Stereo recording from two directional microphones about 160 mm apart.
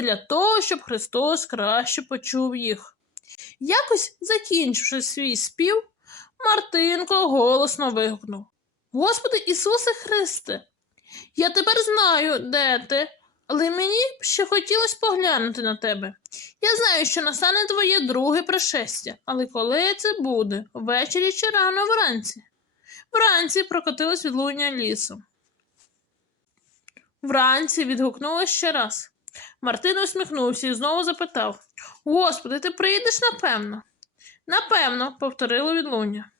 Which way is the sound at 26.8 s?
10° left (ahead or behind).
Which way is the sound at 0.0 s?
15° left (ahead or behind).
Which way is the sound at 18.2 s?
20° left (ahead or behind).